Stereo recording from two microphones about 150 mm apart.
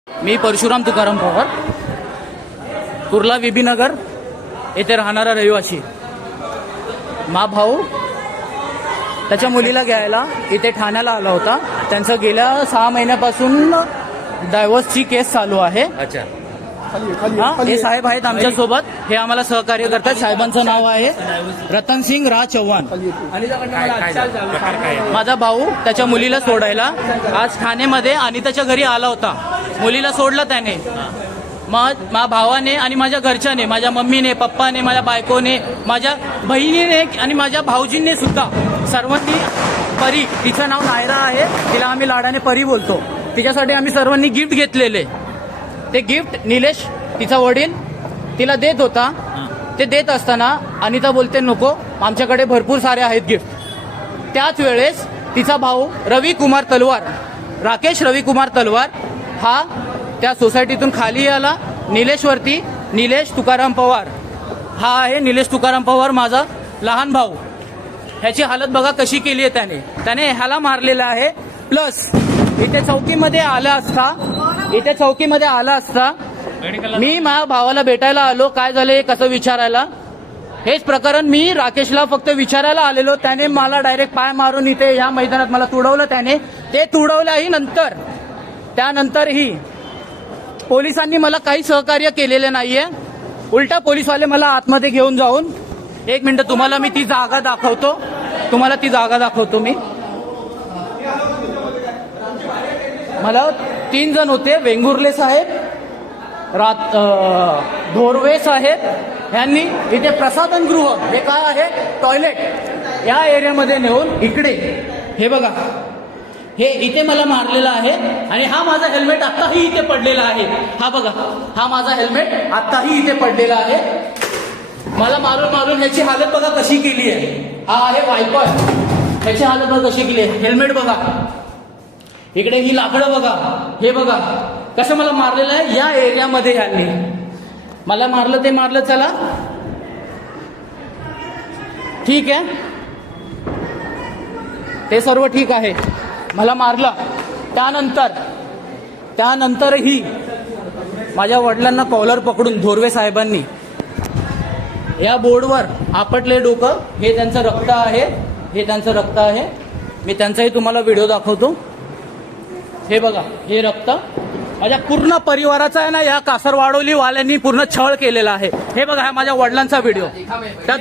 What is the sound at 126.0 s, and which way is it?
Speech, 20° left (ahead or behind).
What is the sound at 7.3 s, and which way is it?
A man's voice, 10° left (ahead or behind).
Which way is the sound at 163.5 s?
35° left (ahead or behind).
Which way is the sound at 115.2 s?
60° left (ahead or behind).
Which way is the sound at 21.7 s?
70° left (ahead or behind).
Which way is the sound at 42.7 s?
20° left (ahead or behind).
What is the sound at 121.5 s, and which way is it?
A woman's voice, 35° left (ahead or behind).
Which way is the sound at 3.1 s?
Centre (ahead or behind).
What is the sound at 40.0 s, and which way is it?
Speech, 5° left (ahead or behind).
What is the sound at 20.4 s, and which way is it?
Speech, 40° left (ahead or behind).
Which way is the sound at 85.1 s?
Centre (ahead or behind).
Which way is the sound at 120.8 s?
50° left (ahead or behind).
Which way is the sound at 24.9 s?
5° left (ahead or behind).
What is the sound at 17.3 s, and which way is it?
A man's voice, 15° left (ahead or behind).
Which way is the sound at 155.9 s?
30° left (ahead or behind).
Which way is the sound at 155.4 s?
20° left (ahead or behind).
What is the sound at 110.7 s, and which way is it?
A man's voice, 30° right (ahead or behind).